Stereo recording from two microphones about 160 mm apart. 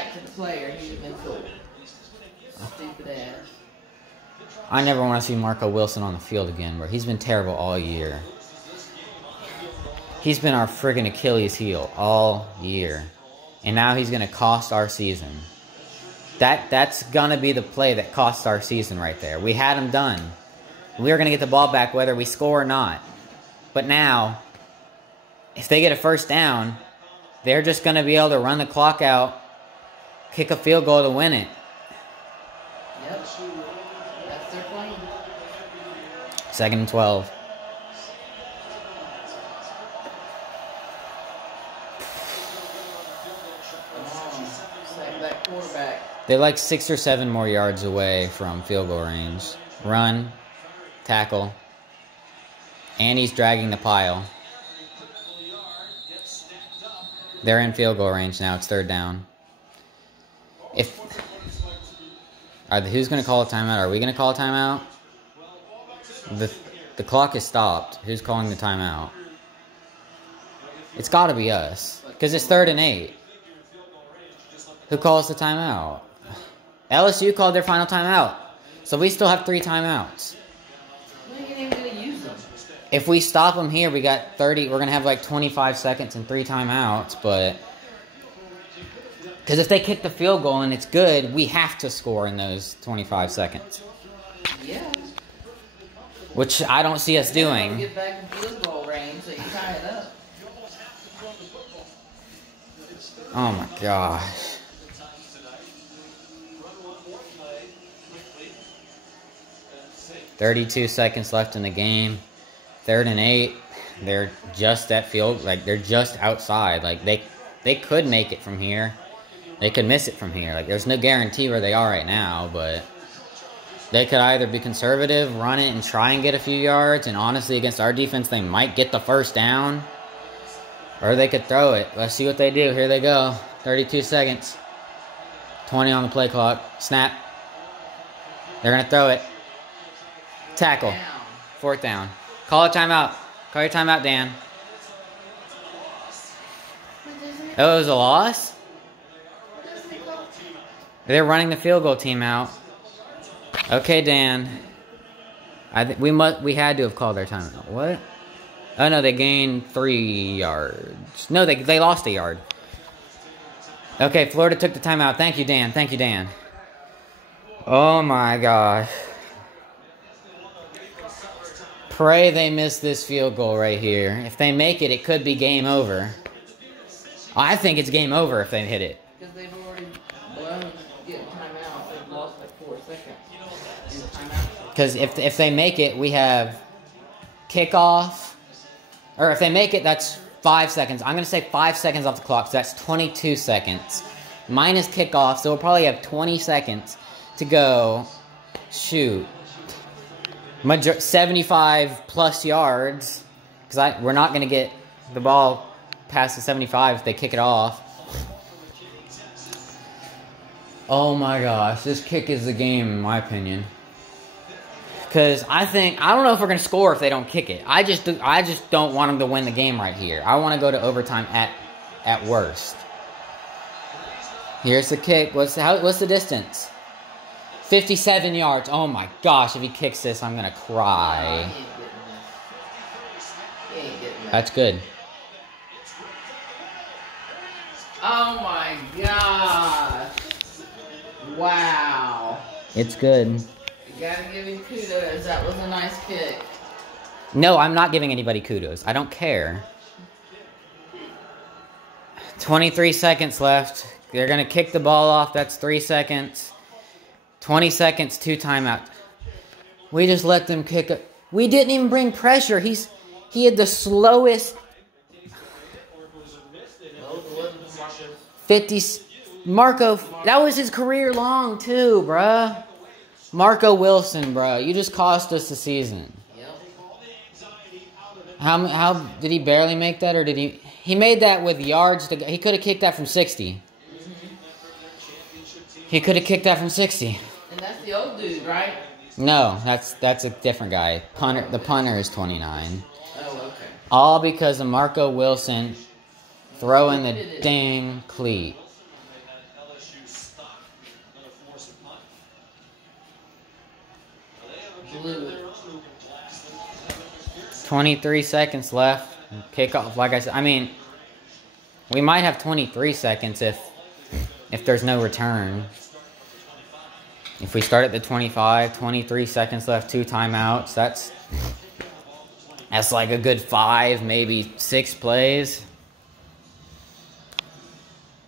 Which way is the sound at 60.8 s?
20° right (ahead or behind).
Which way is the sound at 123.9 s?
25° right (ahead or behind).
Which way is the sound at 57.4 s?
25° right (ahead or behind).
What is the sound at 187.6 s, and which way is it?
Speech, 25° right (ahead or behind).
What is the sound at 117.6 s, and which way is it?
Speech, 20° right (ahead or behind).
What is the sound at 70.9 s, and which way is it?
Speech, 20° right (ahead or behind).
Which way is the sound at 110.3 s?
20° right (ahead or behind).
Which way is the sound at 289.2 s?
30° right (ahead or behind).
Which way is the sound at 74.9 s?
25° right (ahead or behind).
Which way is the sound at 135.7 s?
25° right (ahead or behind).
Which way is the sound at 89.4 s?
20° right (ahead or behind).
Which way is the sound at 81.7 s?
70° left (ahead or behind).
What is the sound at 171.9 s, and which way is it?
Speech, 20° right (ahead or behind).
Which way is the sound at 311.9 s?
10° right (ahead or behind).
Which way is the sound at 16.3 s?
15° right (ahead or behind).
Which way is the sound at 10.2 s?
15° right (ahead or behind).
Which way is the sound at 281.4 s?
30° right (ahead or behind).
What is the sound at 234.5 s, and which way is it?
A man's voice, 35° right (ahead or behind).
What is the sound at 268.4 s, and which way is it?
A man's voice, 20° right (ahead or behind).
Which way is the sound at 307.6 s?
10° right (ahead or behind).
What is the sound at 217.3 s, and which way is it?
Speech, 10° right (ahead or behind).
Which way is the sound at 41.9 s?
20° right (ahead or behind).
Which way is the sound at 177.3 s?
25° right (ahead or behind).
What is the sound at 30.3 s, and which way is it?
Speech, 15° right (ahead or behind).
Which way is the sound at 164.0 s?
10° right (ahead or behind).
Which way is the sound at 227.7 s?
30° right (ahead or behind).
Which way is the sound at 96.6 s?
25° right (ahead or behind).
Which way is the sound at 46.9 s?
25° right (ahead or behind).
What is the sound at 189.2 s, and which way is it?
Speech, 25° right (ahead or behind).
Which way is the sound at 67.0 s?
25° right (ahead or behind).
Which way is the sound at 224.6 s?
25° right (ahead or behind).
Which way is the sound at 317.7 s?
5° right (ahead or behind).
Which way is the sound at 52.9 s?
25° right (ahead or behind).